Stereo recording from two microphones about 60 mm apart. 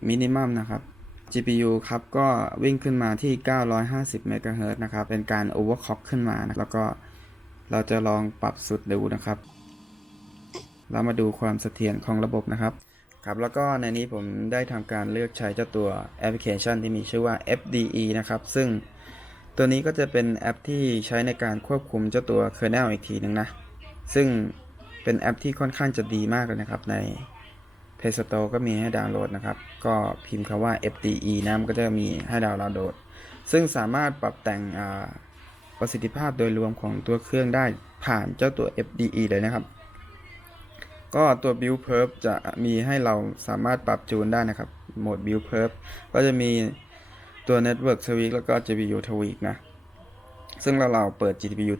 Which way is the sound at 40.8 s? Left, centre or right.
Right.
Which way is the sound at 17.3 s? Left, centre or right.
Right.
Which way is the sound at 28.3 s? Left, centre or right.
Right.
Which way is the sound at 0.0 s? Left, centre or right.
Right.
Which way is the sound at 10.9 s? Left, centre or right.
Right.